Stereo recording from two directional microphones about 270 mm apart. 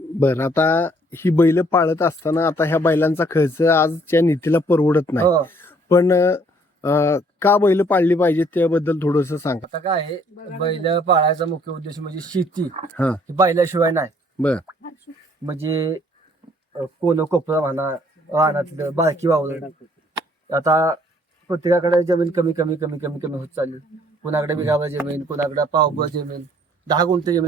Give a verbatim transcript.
बरं, आता ही बैल पाळत असताना आता ह्या बैलांचा खर्च आजच्या नीतीला परवडत नाही, हो. पण अं, का बैल पाळली पाहिजे त्याबद्दल थोडस सांगा. आता काय आहे, बैल पाळायचा मुख्य उद्देश म्हणजे शेती हा ही बैलाशिवाय नाही. बर, म्हणजे अं, कोण कोपरा म्हणा, रानातलं बारकी वावर, आता प्रत्येकाकडे जमीन कमी कमी कमी कमी कमी होत चालली. कुणाकडे बिघावर जमीन, कुणाकडे पावभर जमीन, दहा गुंठे जमीन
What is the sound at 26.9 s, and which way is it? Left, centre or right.
Speech, centre.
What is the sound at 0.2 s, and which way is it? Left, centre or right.
Speech, centre.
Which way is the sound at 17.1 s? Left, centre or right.
Centre.